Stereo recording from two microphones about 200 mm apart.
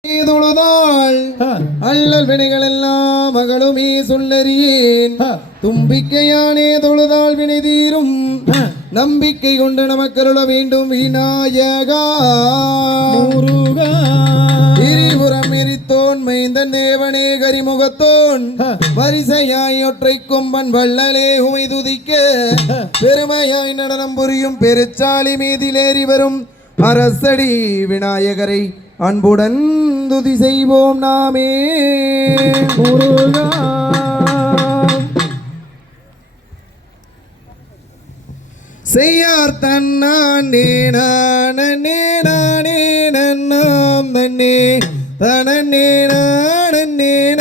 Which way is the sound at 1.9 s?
30° left (ahead or behind).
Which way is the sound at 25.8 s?
25° left (ahead or behind).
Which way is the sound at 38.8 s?
40° left (ahead or behind).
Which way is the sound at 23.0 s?
25° left (ahead or behind).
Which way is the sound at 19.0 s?
30° left (ahead or behind).